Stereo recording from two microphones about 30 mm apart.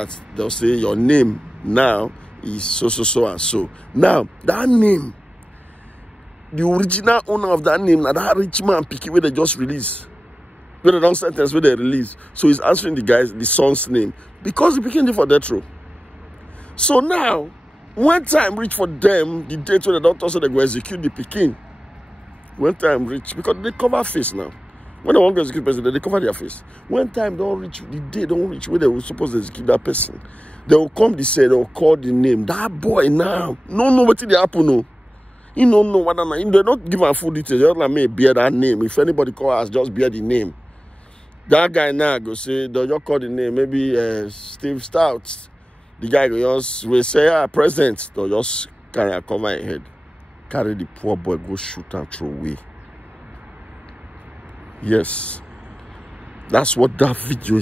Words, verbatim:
they'll say your name now is so, so, so, and so. Now, that name, the original owner of that name, now that rich man picking where they just release. Where they don't sentence, where they release. So he's answering the guy's, the son's name. Because he became for death row. So now, when time reach for them, the date when the doctor said they go execute the Peking, when time reach, because they cover face now. When they want to execute person, they cover their face. When time don't reach, the day don't reach where they were supposed to execute that person, they will come, they say, they will call the name. That boy now, no know what they happen, no. He don't know what I'm saying. They don't give a full details. They don't like me bear that name. If anybody call us, just bear the name. That guy now go say, they'll just call the name, maybe uh, Steve Stout. The guy go just will say, ah, present. They'll just carry a cover in head. Carry the poor boy, go shoot and throw away. Yes. That's what that video is.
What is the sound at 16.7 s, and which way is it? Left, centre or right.
Speech, left.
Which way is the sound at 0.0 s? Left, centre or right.
Left.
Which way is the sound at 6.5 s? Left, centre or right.
Left.